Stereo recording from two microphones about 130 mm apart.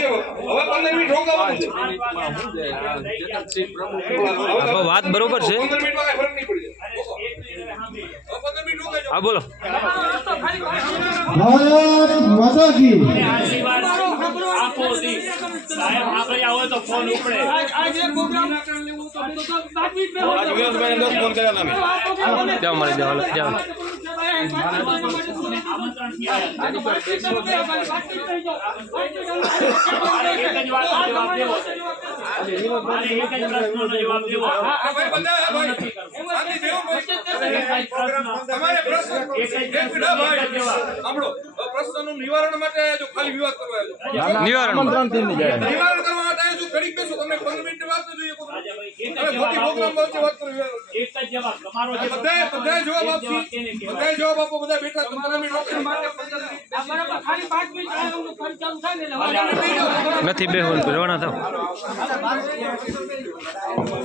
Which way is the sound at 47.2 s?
20° right (ahead or behind).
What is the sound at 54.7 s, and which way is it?
A man's voice, 15° right (ahead or behind).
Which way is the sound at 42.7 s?
10° right (ahead or behind).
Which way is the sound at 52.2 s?
15° right (ahead or behind).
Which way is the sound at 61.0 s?
15° right (ahead or behind).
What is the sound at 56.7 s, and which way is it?
A man's voice, 15° right (ahead or behind).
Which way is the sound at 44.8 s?
20° left (ahead or behind).